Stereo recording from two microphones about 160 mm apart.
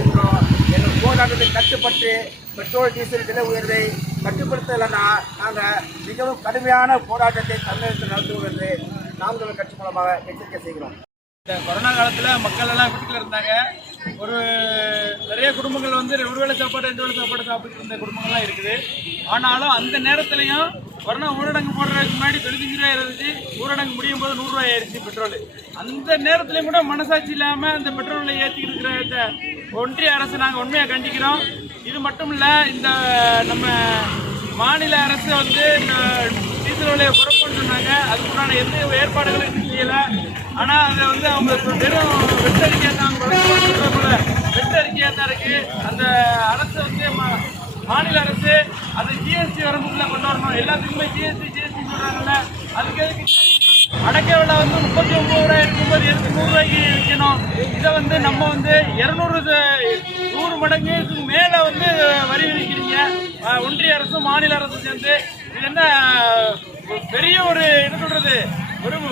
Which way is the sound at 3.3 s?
15° right (ahead or behind).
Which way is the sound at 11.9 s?
15° right (ahead or behind).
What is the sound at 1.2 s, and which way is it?
A man's voice, 15° right (ahead or behind).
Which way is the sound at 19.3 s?
10° right (ahead or behind).